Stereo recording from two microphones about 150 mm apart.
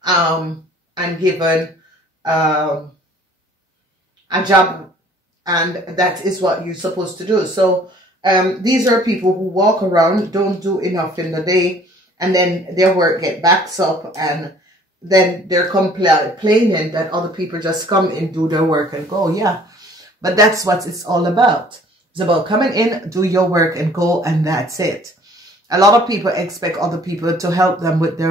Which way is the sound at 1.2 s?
30° right (ahead or behind).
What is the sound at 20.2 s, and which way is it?
Speech, 25° right (ahead or behind).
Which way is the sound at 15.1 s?
25° right (ahead or behind).